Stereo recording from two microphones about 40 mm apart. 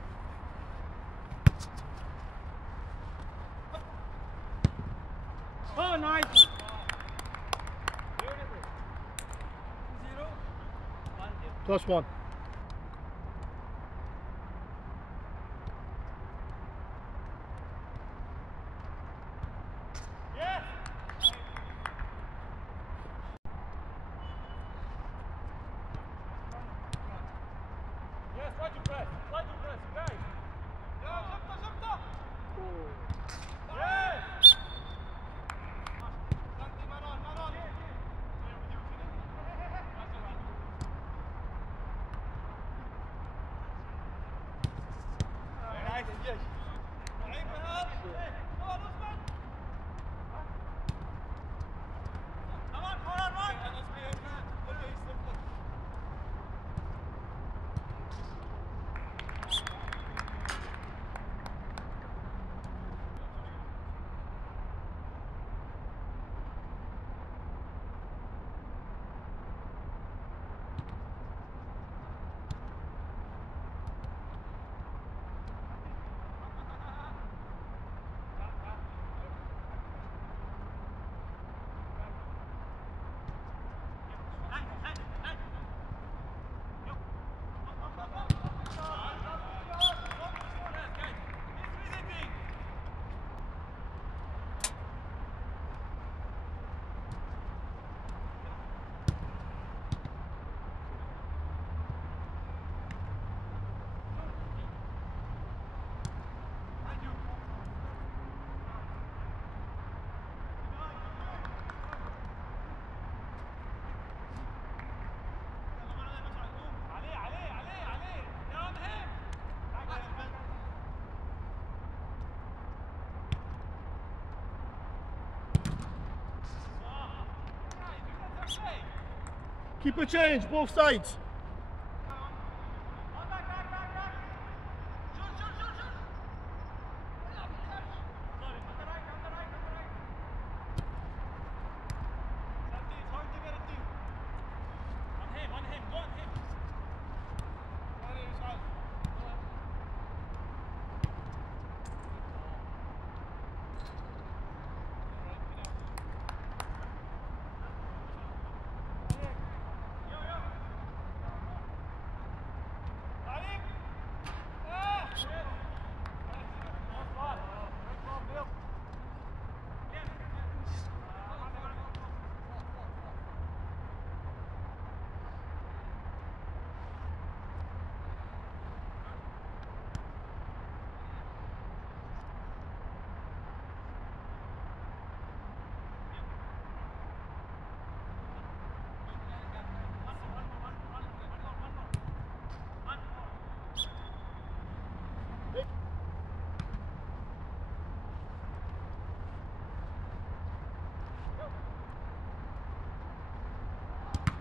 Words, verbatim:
Oh, nice one. Beautiful. Zero. One zero. Plus one. Yes. Yes, try to press. Try to press, guys. Yeah, jump, jump, jump. Oh. Yes. Yes. Come on, come on, run! Keep a change, both sides.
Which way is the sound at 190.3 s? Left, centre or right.
Centre.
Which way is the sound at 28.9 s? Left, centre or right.
Centre.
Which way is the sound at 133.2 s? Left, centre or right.
Right.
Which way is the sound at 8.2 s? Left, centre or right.
Right.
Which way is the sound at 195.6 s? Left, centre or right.
Right.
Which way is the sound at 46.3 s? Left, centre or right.
Centre.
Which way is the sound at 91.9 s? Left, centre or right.
Centre.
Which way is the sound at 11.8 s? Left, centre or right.
Right.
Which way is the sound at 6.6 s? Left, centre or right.
Right.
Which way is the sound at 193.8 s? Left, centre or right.
Right.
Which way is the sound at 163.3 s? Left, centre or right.
Centre.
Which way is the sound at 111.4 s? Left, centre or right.
Centre.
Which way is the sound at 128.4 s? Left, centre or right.
Centre.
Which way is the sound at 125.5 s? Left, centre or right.
Centre.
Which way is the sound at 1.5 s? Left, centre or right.
Right.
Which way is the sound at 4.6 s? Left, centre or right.
Centre.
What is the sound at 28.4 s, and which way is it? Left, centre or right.
Basketball bounce, centre.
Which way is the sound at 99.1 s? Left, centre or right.
Centre.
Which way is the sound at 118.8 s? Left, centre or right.
Centre.